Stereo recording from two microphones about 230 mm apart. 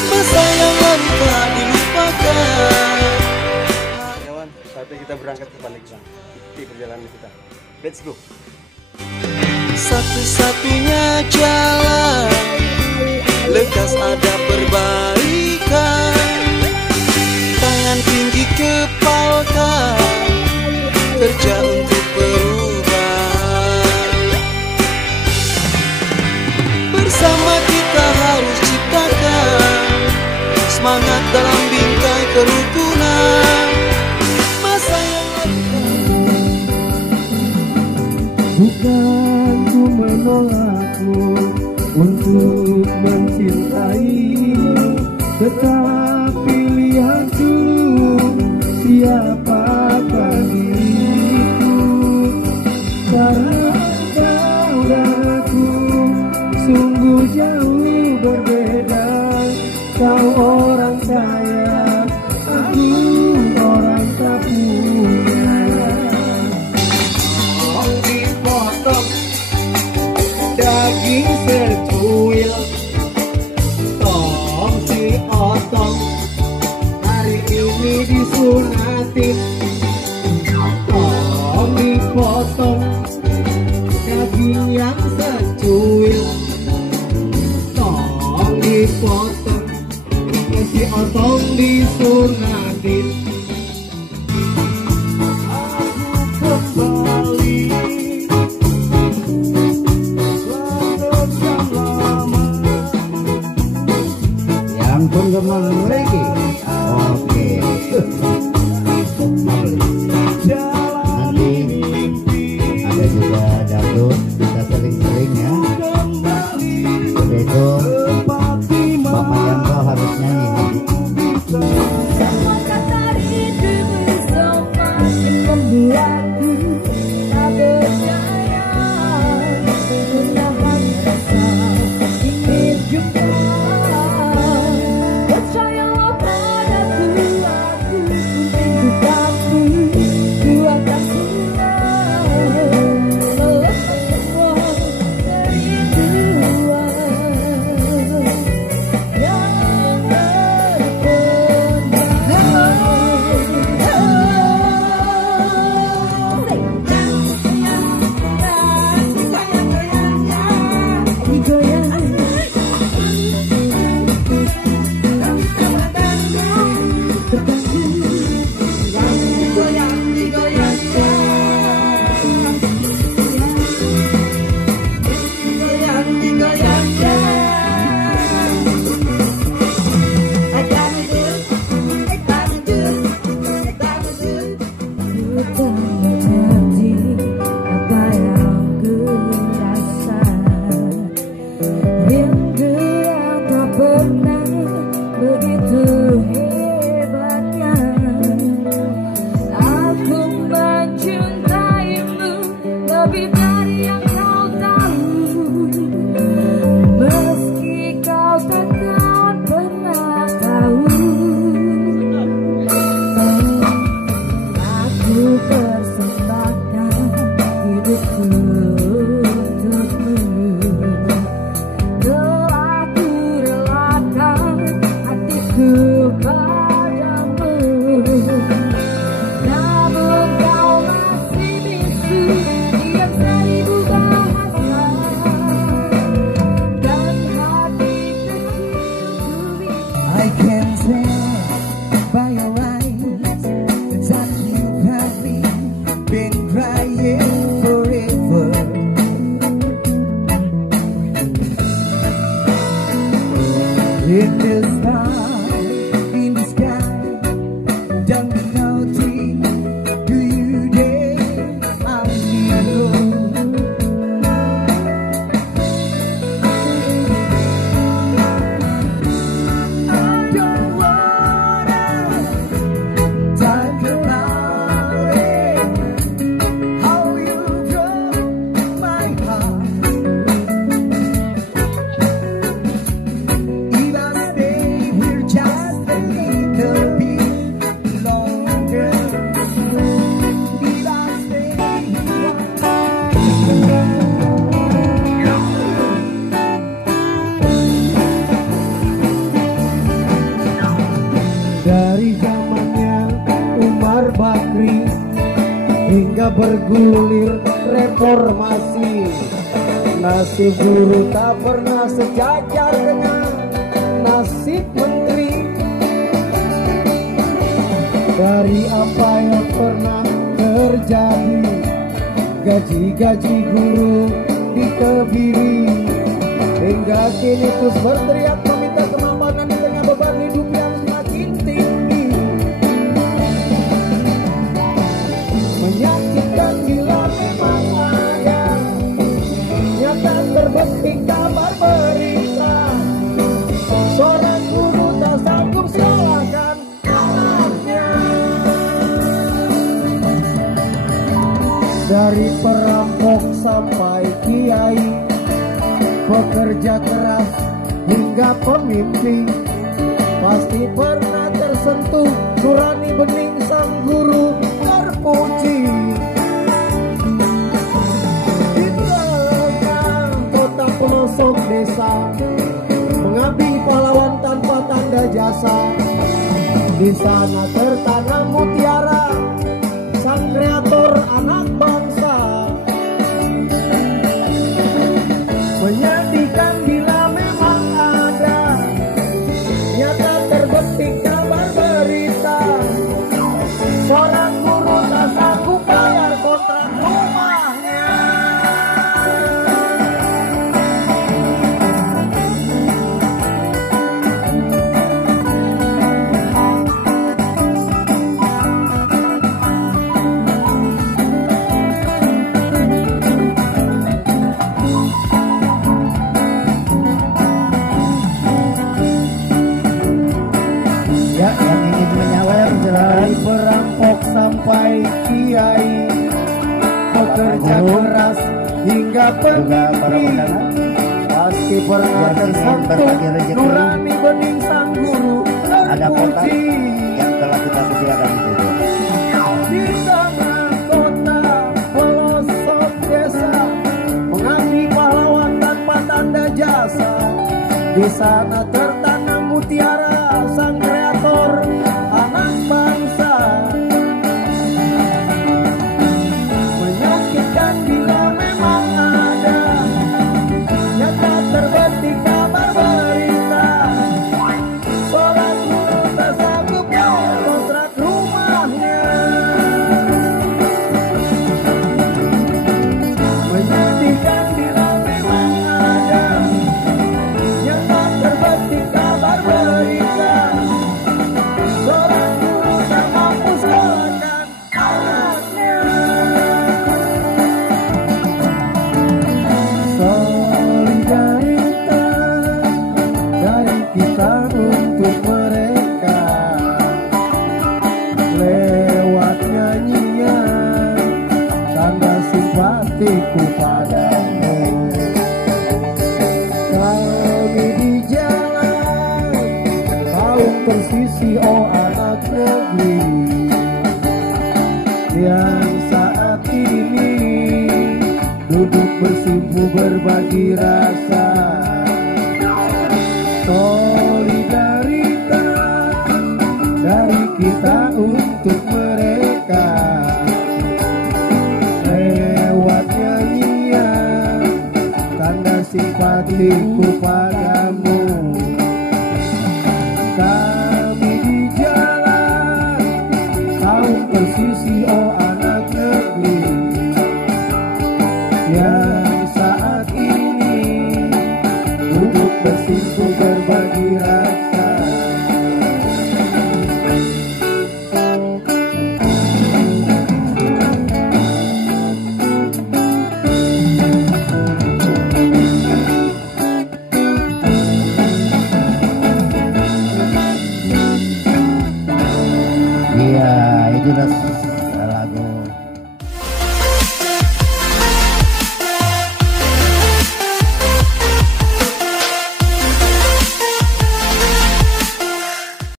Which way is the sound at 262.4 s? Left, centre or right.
Right.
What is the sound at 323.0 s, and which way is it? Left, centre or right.
Music, right.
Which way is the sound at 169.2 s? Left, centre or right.
Centre.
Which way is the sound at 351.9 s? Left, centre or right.
Right.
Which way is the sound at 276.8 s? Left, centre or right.
Right.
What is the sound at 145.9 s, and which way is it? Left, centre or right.
Music, right.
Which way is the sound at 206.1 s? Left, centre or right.
Right.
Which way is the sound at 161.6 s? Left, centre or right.
Right.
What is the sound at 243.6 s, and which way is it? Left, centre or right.
Music, right.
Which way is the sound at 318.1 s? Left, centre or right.
Right.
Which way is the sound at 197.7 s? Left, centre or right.
Right.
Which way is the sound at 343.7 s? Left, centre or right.
Right.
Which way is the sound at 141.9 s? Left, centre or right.
Right.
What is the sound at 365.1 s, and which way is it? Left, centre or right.
Music, right.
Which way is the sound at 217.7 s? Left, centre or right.
Right.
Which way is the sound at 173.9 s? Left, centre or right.
Centre.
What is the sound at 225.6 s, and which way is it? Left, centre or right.
Music, right.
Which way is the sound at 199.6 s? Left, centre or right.
Right.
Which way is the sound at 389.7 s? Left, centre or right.
Right.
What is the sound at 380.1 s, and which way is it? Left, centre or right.
Music, right.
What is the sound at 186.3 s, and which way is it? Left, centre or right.
Music, right.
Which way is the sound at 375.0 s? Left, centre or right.
Right.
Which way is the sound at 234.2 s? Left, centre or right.
Right.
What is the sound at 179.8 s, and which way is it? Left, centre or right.
Music, centre.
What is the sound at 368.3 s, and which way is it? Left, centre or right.
Music, right.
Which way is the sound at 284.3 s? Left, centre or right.
Right.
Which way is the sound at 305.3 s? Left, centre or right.
Right.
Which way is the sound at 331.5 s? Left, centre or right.
Right.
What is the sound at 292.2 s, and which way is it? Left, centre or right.
Music, right.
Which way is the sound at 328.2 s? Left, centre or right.
Right.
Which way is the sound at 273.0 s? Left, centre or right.
Right.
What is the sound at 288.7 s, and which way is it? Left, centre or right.
Music, right.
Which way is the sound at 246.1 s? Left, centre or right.
Right.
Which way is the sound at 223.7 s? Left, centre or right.
Right.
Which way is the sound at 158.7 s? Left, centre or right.
Centre.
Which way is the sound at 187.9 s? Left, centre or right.
Right.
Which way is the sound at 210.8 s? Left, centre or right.
Right.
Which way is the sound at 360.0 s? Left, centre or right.
Right.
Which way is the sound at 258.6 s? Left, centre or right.
Right.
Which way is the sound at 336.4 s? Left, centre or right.
Right.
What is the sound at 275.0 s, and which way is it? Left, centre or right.
Music, right.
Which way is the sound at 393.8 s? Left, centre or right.
Right.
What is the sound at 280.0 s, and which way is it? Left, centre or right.
Music, right.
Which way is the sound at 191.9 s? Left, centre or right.
Right.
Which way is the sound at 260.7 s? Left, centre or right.
Right.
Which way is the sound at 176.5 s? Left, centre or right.
Centre.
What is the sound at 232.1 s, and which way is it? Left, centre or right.
Music, right.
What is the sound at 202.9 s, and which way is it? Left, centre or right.
Music, right.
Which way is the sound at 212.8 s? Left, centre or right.
Right.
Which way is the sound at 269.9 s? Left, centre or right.
Right.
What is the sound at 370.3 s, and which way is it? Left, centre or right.
Music, right.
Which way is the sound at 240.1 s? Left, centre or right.
Right.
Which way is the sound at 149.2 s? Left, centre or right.
Right.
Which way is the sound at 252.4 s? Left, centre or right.
Right.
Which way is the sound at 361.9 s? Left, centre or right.
Right.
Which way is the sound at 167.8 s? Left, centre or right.
Centre.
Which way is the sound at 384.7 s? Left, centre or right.
Right.